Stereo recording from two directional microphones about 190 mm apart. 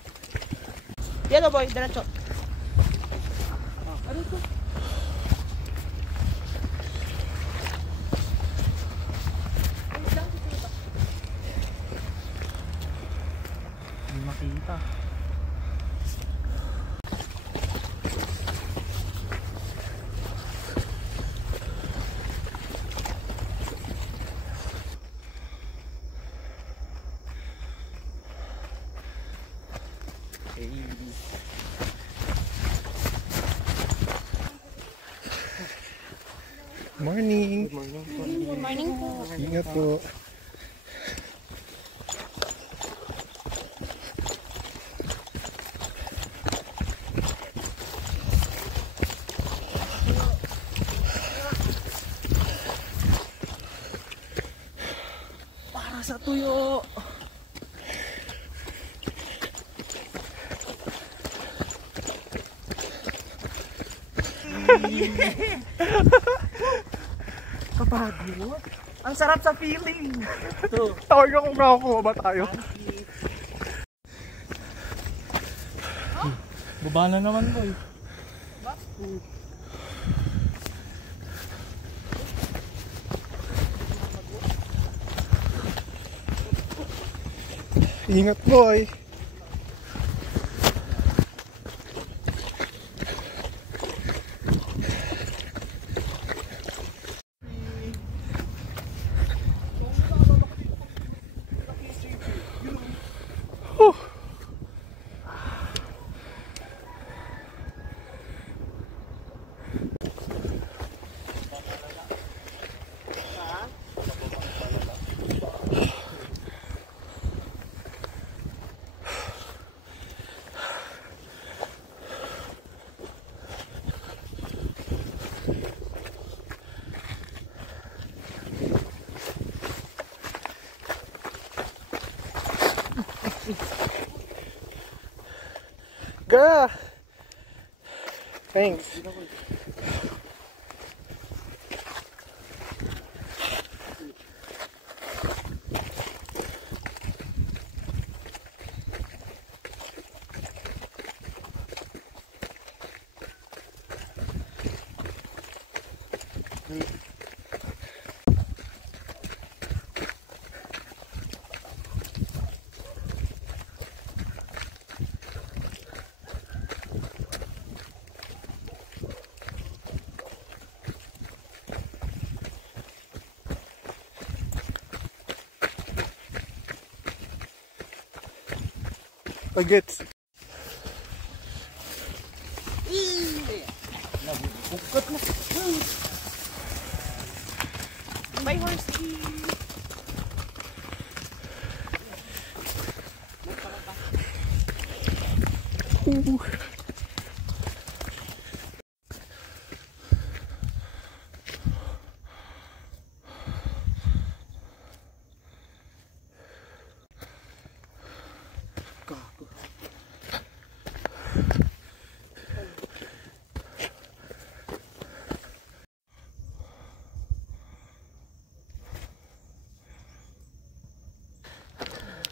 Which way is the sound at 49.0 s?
35° left (ahead or behind).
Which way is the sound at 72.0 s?
10° left (ahead or behind).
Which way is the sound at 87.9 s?
45° right (ahead or behind).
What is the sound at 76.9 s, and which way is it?
Speech, 30° right (ahead or behind).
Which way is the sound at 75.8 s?
10° right (ahead or behind).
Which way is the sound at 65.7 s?
5° right (ahead or behind).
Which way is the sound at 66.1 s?
10° left (ahead or behind).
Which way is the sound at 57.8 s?
40° right (ahead or behind).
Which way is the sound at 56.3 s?
25° right (ahead or behind).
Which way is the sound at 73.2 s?
25° left (ahead or behind).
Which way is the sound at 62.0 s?
50° left (ahead or behind).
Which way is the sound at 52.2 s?
45° left (ahead or behind).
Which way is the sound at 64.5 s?
Centre (ahead or behind).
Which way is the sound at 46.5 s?
55° left (ahead or behind).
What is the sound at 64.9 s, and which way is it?
Speech, 10° right (ahead or behind).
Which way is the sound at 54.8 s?
35° right (ahead or behind).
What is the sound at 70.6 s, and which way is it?
Speech, 10° left (ahead or behind).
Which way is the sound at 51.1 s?
50° right (ahead or behind).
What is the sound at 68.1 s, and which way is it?
Speech, centre (ahead or behind).